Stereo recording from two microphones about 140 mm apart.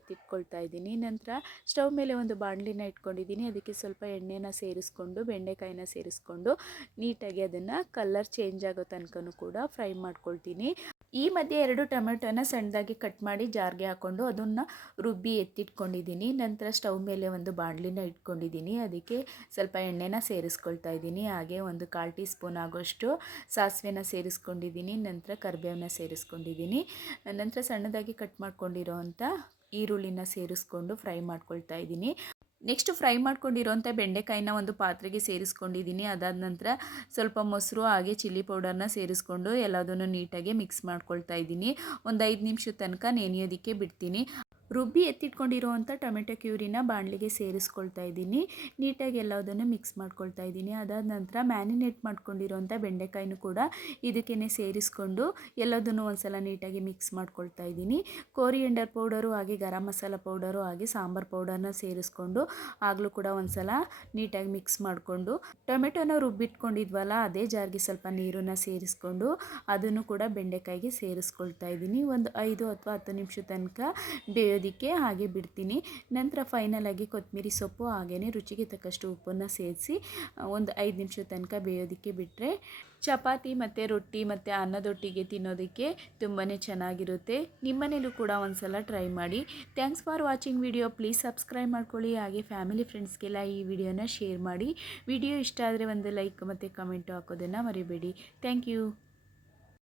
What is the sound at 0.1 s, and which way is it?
A woman's voice, 15° right (ahead or behind).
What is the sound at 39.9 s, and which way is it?
A woman's voice, 20° right (ahead or behind).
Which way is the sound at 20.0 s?
20° right (ahead or behind).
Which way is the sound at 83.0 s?
10° right (ahead or behind).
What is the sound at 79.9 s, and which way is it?
A woman's voice, 25° right (ahead or behind).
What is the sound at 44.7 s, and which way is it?
A woman's voice, 20° right (ahead or behind).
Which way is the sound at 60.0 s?
20° right (ahead or behind).